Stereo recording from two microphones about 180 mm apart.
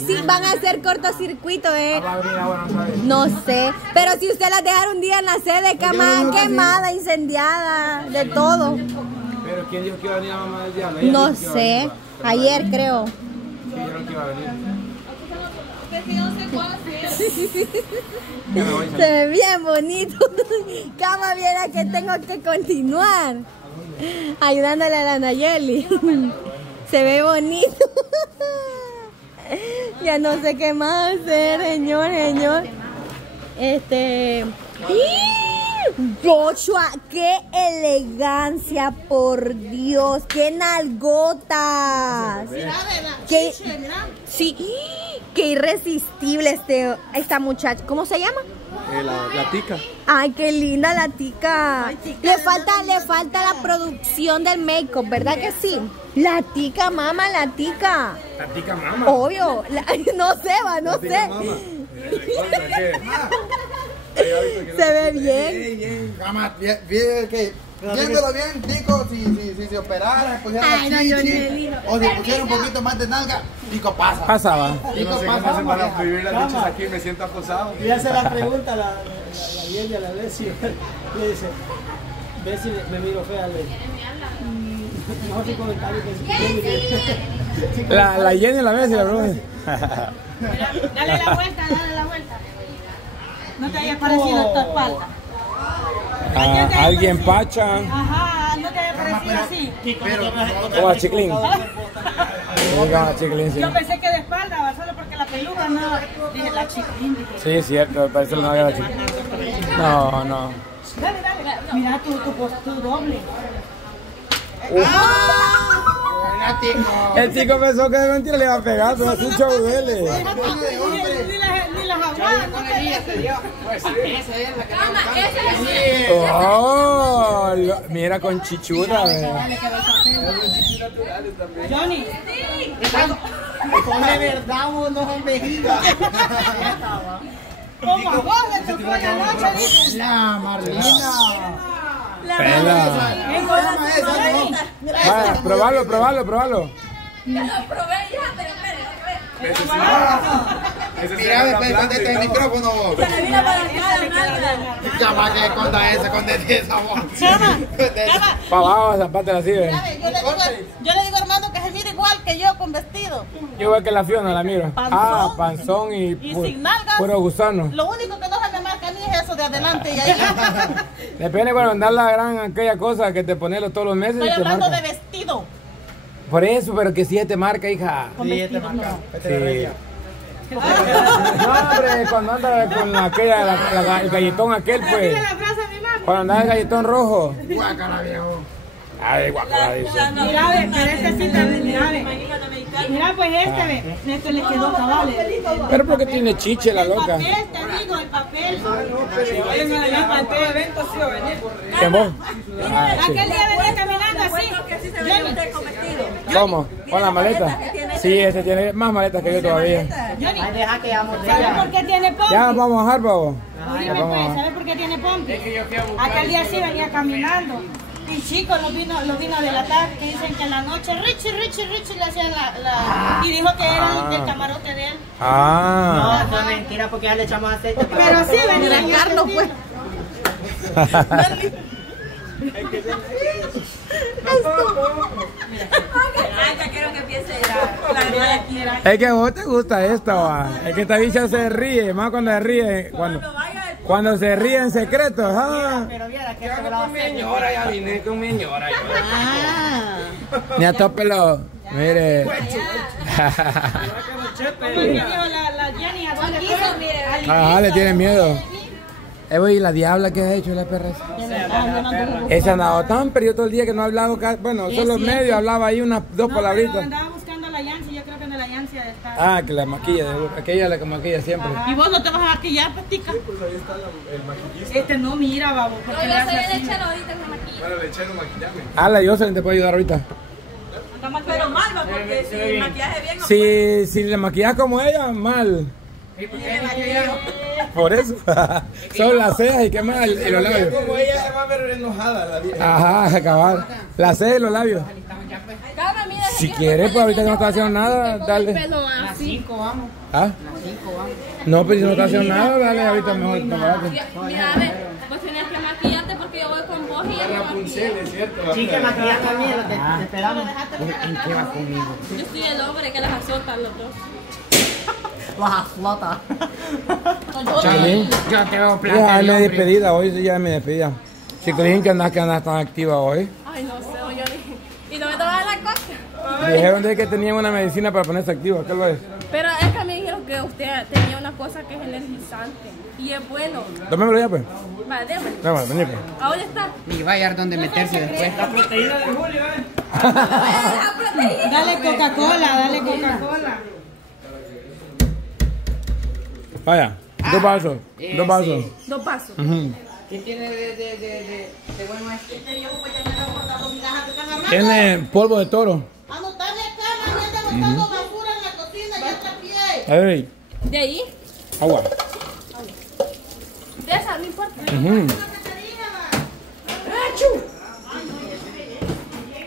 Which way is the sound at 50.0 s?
15° right (ahead or behind).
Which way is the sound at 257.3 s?
45° right (ahead or behind).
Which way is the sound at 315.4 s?
Centre (ahead or behind).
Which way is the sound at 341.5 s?
30° left (ahead or behind).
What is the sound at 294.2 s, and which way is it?
A man's voice, 15° right (ahead or behind).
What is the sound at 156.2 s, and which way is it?
Speech, 45° right (ahead or behind).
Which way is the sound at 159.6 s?
30° left (ahead or behind).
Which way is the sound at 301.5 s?
50° right (ahead or behind).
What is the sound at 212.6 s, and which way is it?
A man's voice, 15° right (ahead or behind).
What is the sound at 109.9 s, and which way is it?
Speech, centre (ahead or behind).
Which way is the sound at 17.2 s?
30° right (ahead or behind).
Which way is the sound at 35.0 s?
35° right (ahead or behind).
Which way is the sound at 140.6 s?
20° right (ahead or behind).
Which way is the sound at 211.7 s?
35° right (ahead or behind).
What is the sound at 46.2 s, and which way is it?
A woman's voice, 5° right (ahead or behind).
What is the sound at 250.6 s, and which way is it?
A man's voice, 50° right (ahead or behind).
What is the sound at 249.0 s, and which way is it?
Speech, 45° left (ahead or behind).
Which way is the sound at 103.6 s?
15° left (ahead or behind).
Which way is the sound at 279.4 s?
40° right (ahead or behind).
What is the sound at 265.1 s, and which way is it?
A man's voice, 5° right (ahead or behind).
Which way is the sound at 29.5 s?
5° right (ahead or behind).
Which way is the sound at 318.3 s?
75° right (ahead or behind).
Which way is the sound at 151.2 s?
50° right (ahead or behind).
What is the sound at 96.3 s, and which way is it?
A man's voice, 30° right (ahead or behind).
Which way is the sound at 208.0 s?
15° right (ahead or behind).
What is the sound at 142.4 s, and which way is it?
Speech, 45° right (ahead or behind).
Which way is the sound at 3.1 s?
25° right (ahead or behind).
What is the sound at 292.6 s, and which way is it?
A man's voice, 40° right (ahead or behind).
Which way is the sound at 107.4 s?
20° right (ahead or behind).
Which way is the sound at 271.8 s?
60° left (ahead or behind).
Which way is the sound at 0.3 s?
25° right (ahead or behind).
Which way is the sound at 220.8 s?
30° right (ahead or behind).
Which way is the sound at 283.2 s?
15° right (ahead or behind).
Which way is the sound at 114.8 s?
65° left (ahead or behind).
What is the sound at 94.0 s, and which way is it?
A woman's voice, 20° left (ahead or behind).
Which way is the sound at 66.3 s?
65° right (ahead or behind).